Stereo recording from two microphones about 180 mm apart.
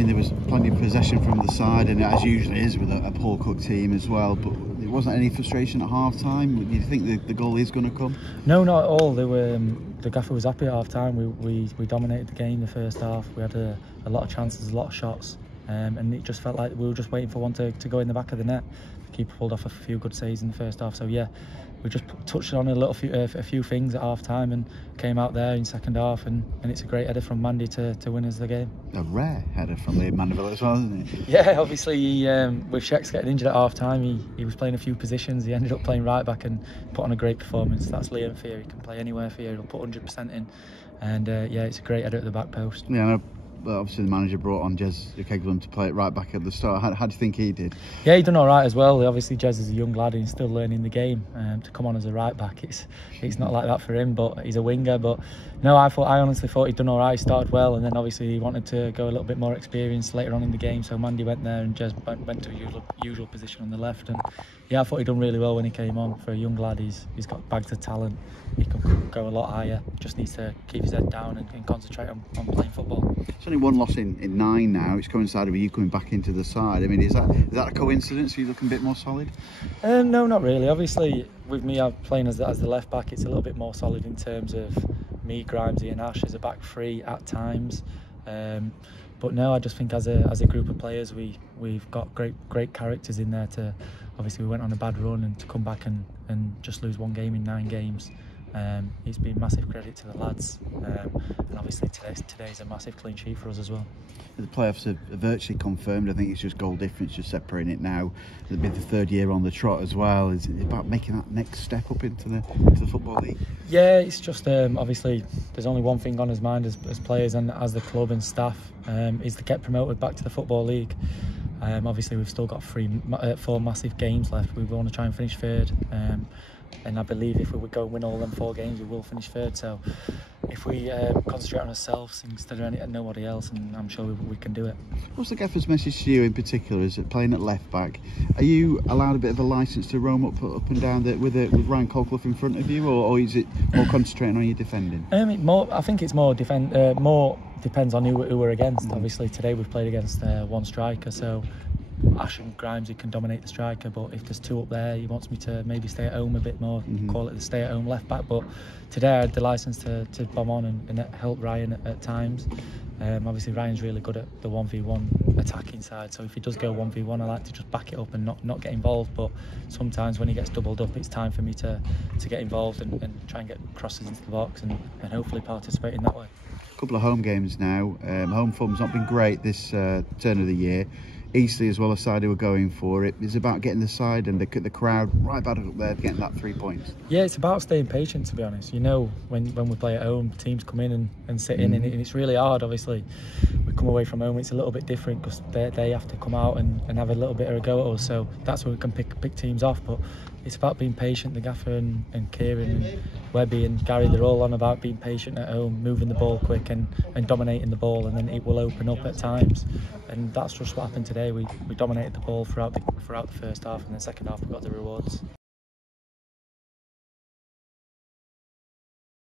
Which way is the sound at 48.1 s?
5° right (ahead or behind).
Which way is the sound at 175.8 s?
Centre (ahead or behind).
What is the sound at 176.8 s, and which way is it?
Speech, 55° right (ahead or behind).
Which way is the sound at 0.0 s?
55° right (ahead or behind).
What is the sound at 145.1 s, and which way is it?
Speech, 5° right (ahead or behind).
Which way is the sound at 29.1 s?
50° right (ahead or behind).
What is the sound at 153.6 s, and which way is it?
Speech, centre (ahead or behind).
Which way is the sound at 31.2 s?
Centre (ahead or behind).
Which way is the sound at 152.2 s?
5° right (ahead or behind).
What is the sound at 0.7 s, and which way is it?
Speech, 50° right (ahead or behind).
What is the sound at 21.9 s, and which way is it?
Speech, 5° right (ahead or behind).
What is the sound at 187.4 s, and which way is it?
Speech, 15° right (ahead or behind).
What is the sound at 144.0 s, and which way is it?
Speech, 55° right (ahead or behind).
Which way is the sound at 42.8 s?
50° right (ahead or behind).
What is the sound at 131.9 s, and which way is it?
Speech, centre (ahead or behind).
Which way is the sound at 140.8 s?
55° right (ahead or behind).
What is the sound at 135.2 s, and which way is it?
Speech, 55° right (ahead or behind).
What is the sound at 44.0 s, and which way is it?
Speech, 55° right (ahead or behind).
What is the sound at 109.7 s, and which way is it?
Speech, 50° right (ahead or behind).